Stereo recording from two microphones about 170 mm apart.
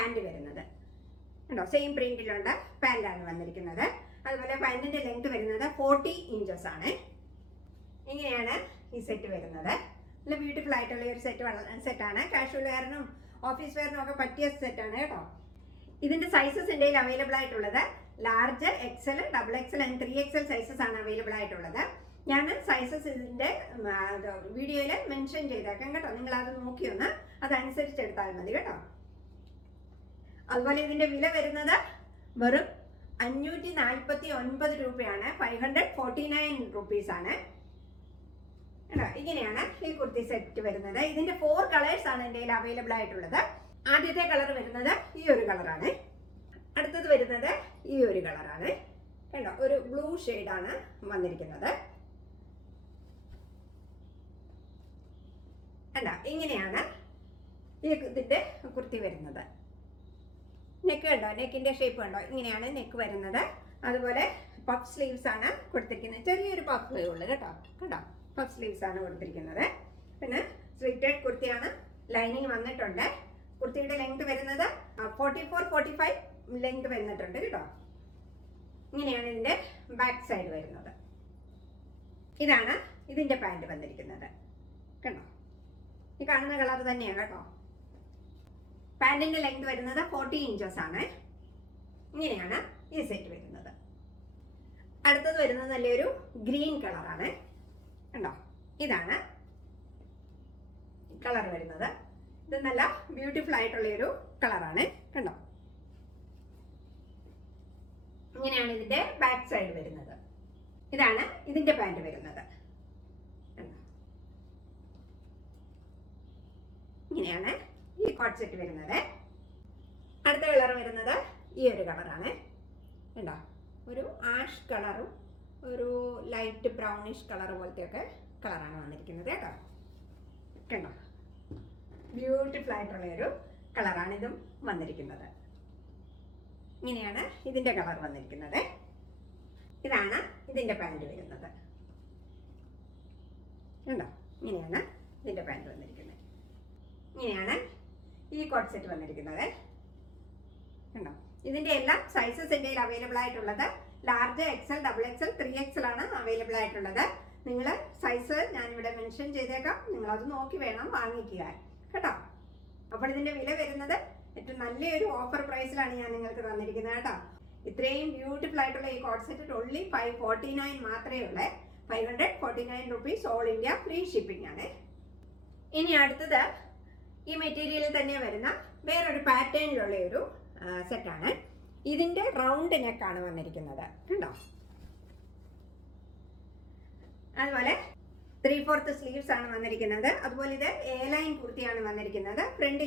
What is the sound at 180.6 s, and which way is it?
A woman's voice, 25° left (ahead or behind).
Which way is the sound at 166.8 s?
20° left (ahead or behind).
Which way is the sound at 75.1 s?
20° left (ahead or behind).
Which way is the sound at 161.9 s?
15° left (ahead or behind).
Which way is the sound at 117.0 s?
25° left (ahead or behind).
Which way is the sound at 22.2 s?
20° left (ahead or behind).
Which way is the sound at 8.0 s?
15° left (ahead or behind).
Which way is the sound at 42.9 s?
20° left (ahead or behind).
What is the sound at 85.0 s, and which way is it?
A woman's voice, 20° left (ahead or behind).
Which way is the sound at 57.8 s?
20° left (ahead or behind).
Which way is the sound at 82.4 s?
20° left (ahead or behind).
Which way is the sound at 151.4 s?
20° left (ahead or behind).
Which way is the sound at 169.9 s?
15° left (ahead or behind).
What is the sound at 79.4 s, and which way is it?
A woman's voice, 15° left (ahead or behind).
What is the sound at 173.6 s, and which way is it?
A woman's voice, 15° left (ahead or behind).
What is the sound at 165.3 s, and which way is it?
A woman's voice, 15° left (ahead or behind).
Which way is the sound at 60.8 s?
25° left (ahead or behind).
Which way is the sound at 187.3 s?
15° left (ahead or behind).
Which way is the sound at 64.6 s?
20° left (ahead or behind).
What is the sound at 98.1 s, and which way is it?
A woman's voice, 25° left (ahead or behind).